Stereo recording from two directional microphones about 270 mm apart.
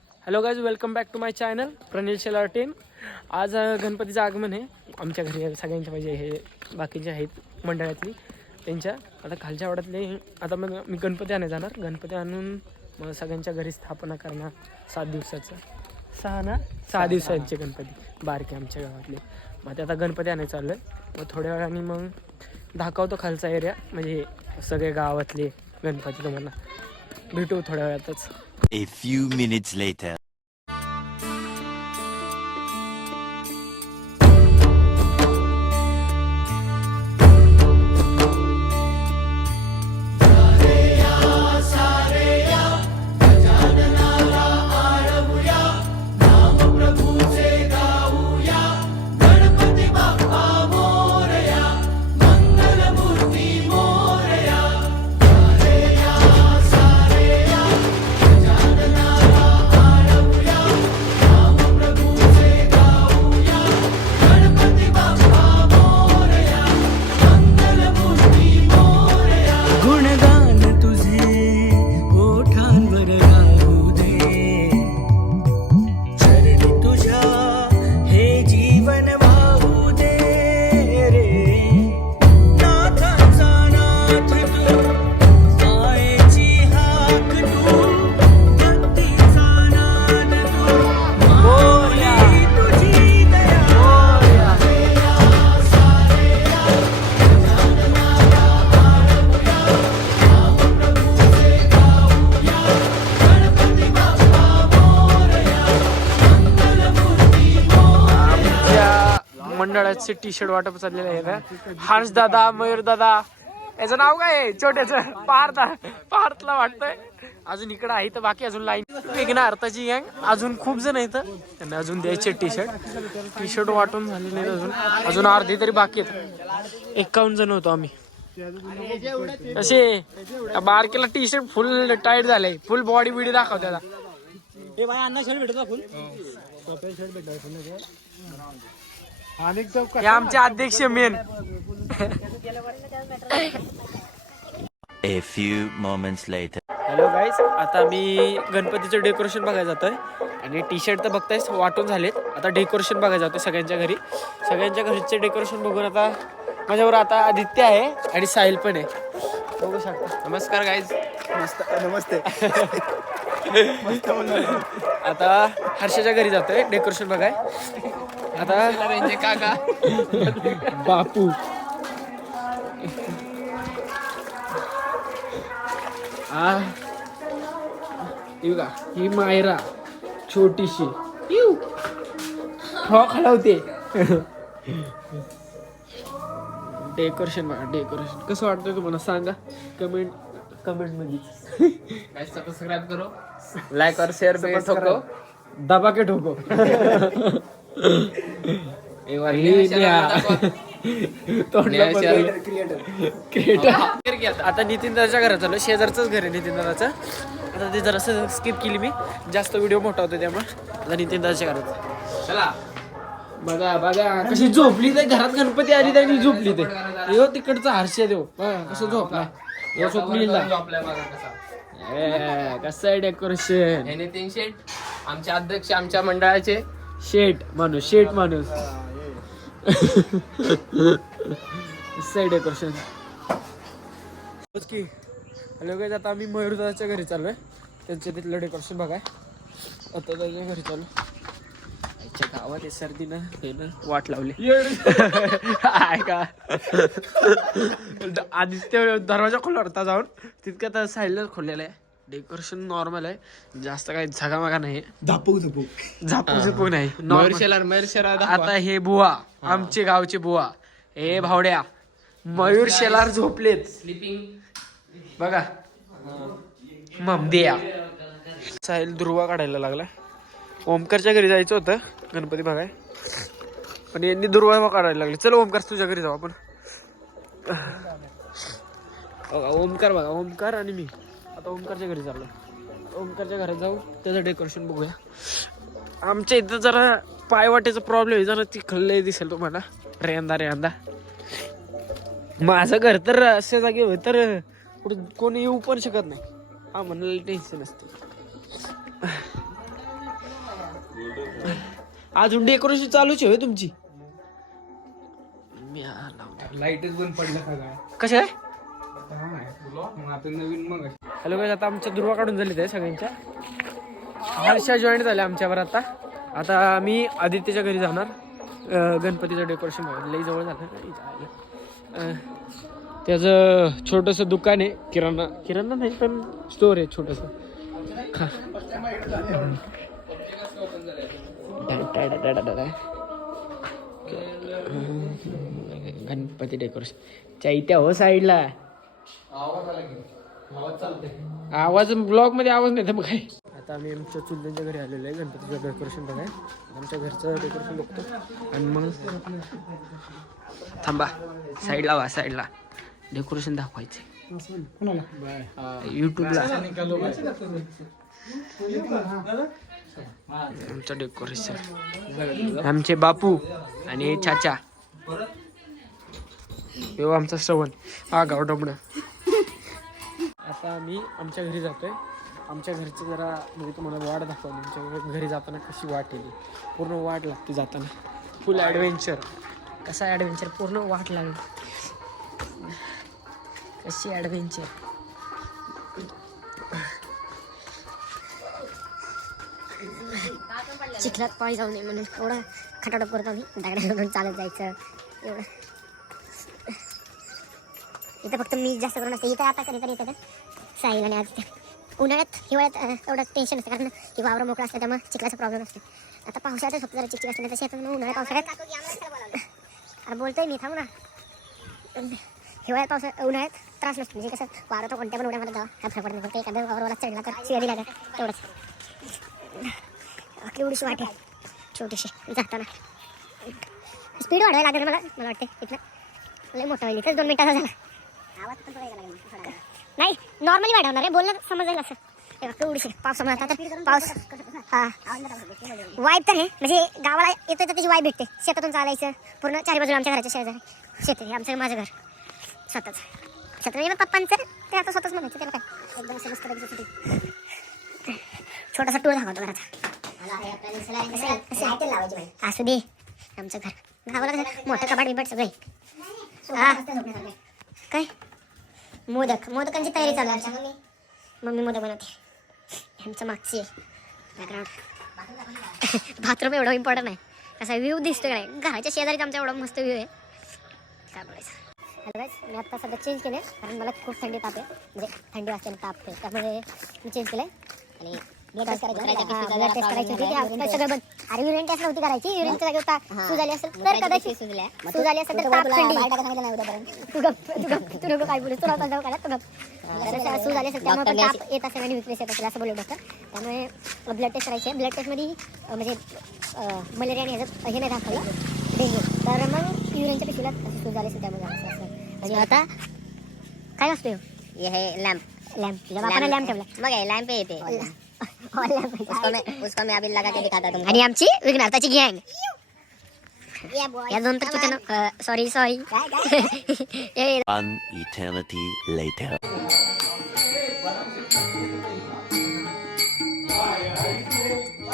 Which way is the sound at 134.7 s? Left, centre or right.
Centre.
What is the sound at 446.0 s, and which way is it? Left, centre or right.
A woman's voice, centre.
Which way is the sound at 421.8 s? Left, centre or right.
Centre.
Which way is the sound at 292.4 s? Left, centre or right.
Centre.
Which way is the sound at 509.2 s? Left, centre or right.
Centre.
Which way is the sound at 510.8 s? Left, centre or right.
Centre.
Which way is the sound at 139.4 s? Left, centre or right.
Left.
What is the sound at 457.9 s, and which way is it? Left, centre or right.
Speech, centre.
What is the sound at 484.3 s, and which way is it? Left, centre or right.
Speech, left.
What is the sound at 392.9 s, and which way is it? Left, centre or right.
Speech, right.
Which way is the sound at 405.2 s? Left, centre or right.
Centre.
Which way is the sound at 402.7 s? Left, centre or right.
Right.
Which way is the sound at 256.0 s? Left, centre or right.
Centre.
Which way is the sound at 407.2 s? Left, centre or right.
Right.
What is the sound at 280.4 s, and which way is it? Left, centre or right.
A man's voice, centre.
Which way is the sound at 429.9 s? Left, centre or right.
Centre.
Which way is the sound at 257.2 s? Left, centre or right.
Right.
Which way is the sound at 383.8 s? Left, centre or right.
Centre.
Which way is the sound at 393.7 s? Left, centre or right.
Centre.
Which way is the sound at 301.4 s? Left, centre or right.
Left.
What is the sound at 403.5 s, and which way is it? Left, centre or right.
Speech, right.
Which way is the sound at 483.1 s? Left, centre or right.
Centre.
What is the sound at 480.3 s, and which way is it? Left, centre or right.
A child's voice, centre.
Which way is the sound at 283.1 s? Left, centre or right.
Centre.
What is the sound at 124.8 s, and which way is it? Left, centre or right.
Speech, centre.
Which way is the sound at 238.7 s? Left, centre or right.
Centre.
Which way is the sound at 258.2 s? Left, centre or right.
Centre.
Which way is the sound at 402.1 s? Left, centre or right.
Centre.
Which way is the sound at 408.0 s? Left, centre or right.
Centre.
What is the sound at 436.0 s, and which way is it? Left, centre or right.
A woman's voice, centre.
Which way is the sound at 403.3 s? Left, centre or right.
Centre.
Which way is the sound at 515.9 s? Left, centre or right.
Left.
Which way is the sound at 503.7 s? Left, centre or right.
Centre.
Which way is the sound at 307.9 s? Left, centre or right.
Centre.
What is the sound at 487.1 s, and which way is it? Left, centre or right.
A child's voice, centre.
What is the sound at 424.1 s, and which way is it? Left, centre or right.
Speech, centre.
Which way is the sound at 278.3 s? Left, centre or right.
Centre.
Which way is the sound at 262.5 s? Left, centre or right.
Centre.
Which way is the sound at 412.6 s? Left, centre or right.
Centre.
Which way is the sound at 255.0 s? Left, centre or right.
Left.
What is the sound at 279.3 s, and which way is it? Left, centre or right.
Speech, left.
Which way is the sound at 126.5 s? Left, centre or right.
Left.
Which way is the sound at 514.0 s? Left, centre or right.
Centre.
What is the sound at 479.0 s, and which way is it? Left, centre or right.
Speech, left.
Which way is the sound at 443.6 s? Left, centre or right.
Centre.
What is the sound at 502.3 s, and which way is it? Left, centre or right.
Speech, right.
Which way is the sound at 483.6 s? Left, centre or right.
Centre.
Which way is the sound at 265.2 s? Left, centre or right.
Centre.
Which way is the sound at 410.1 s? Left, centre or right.
Centre.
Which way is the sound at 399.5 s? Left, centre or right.
Right.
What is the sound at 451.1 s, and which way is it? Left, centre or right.
Speech, centre.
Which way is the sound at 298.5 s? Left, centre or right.
Centre.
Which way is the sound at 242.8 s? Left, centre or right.
Centre.